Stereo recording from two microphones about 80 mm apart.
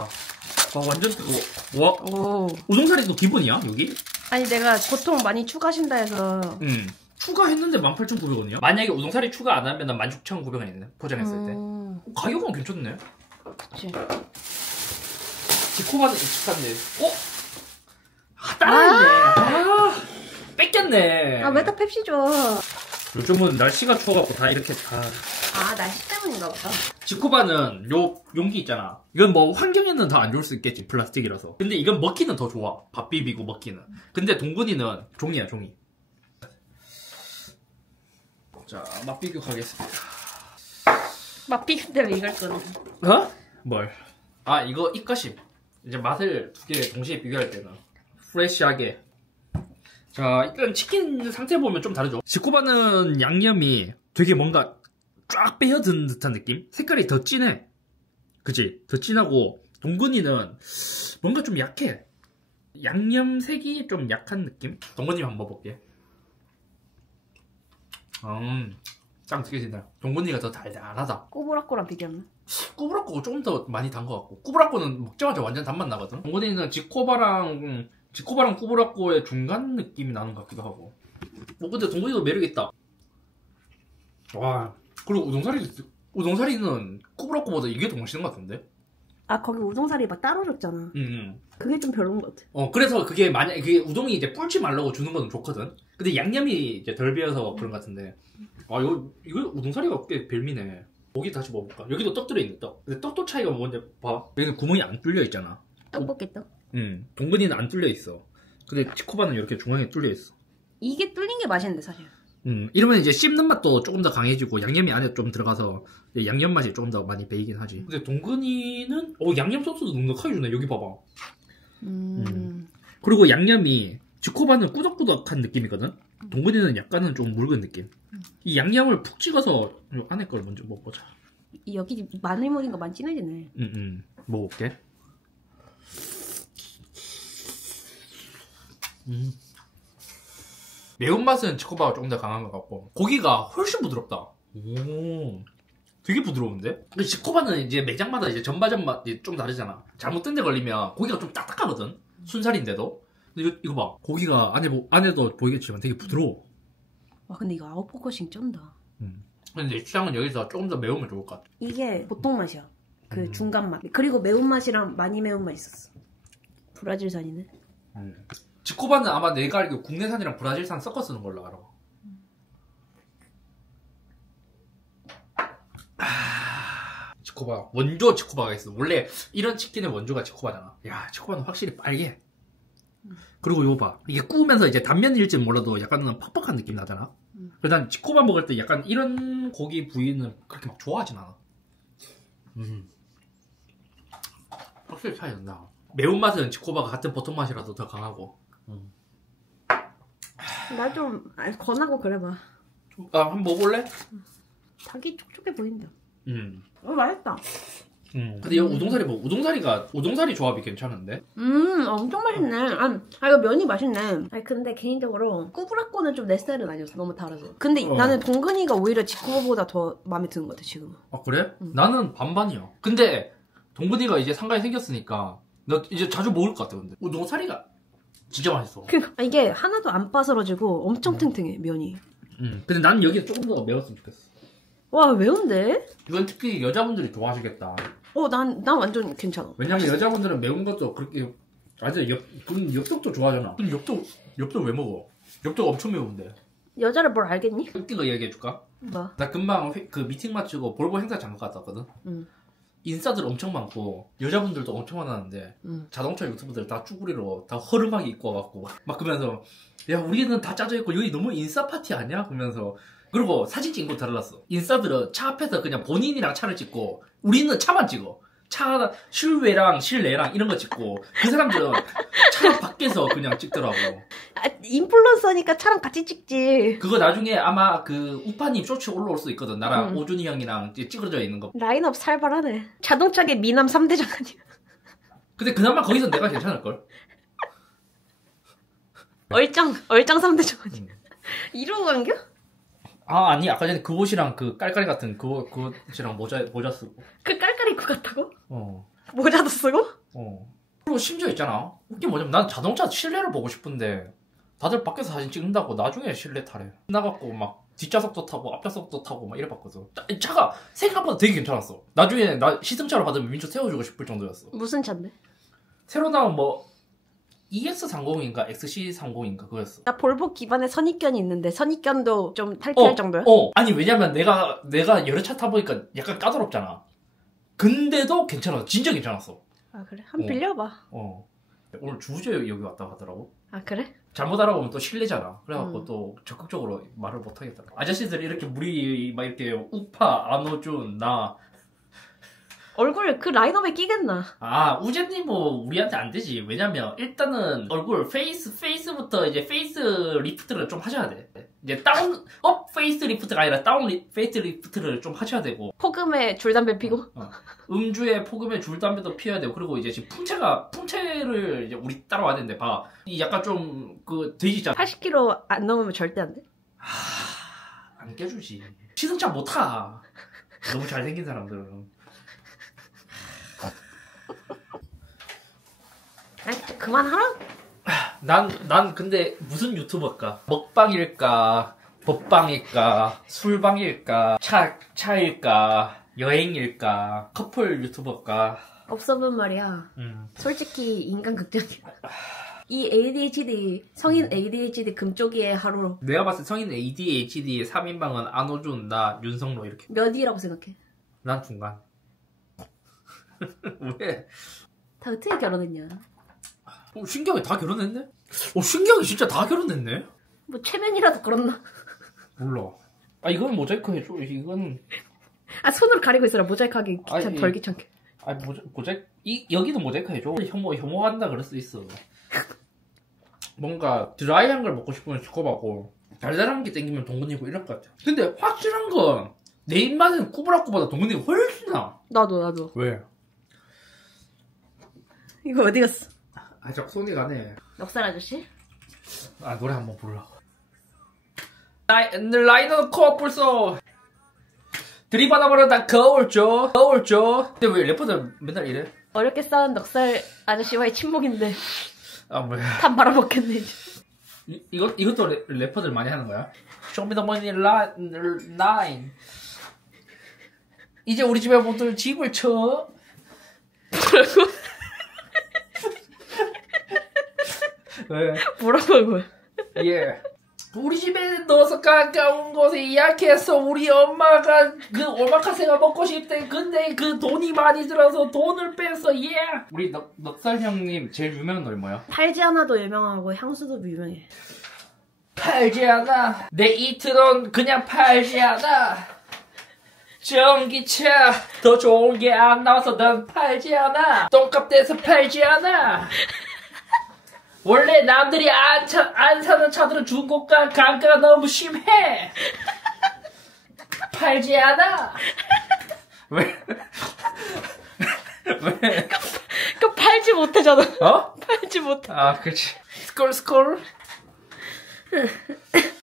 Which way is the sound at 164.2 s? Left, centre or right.
Left.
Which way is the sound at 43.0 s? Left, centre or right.
Left.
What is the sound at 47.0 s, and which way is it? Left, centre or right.
Speech, centre.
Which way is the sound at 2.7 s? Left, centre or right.
Left.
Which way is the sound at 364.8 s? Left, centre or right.
Centre.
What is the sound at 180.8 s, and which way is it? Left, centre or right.
Speech, centre.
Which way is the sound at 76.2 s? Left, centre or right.
Left.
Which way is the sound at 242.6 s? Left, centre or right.
Left.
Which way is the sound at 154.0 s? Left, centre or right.
Left.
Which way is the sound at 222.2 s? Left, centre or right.
Centre.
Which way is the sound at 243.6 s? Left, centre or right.
Centre.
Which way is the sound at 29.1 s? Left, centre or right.
Left.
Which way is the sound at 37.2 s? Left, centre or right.
Left.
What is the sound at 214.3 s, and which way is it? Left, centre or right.
A woman's voice, left.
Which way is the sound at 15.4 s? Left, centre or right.
Centre.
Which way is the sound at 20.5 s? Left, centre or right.
Left.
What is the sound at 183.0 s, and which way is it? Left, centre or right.
Speech, left.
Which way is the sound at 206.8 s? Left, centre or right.
Left.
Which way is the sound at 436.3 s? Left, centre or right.
Left.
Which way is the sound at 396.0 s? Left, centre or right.
Centre.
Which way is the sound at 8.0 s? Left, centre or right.
Left.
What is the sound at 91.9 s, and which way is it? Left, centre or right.
A woman's voice, left.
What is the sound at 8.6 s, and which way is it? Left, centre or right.
Speech, centre.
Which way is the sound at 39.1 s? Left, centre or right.
Centre.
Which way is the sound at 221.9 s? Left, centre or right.
Left.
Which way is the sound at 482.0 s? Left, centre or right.
Right.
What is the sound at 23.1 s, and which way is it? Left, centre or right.
Speech, left.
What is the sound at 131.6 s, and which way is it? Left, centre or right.
Speech, centre.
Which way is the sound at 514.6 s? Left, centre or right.
Centre.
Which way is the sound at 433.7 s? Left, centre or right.
Centre.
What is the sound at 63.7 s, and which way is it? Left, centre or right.
Speech, left.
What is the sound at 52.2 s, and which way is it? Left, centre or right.
Speech, left.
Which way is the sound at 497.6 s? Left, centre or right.
Right.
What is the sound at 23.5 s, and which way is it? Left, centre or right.
Speech, left.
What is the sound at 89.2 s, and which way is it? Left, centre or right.
A woman's voice, left.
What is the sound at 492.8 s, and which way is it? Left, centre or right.
A woman's voice, centre.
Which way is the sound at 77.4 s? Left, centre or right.
Left.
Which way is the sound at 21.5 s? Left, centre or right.
Centre.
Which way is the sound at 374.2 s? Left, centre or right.
Centre.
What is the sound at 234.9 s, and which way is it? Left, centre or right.
Speech, centre.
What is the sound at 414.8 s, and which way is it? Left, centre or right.
Speech, left.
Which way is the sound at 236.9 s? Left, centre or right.
Left.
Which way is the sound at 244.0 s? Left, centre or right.
Centre.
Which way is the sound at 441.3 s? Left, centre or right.
Left.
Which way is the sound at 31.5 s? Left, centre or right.
Centre.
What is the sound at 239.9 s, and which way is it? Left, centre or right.
Speech, left.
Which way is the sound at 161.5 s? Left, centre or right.
Left.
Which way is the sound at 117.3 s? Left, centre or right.
Left.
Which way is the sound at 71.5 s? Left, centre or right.
Left.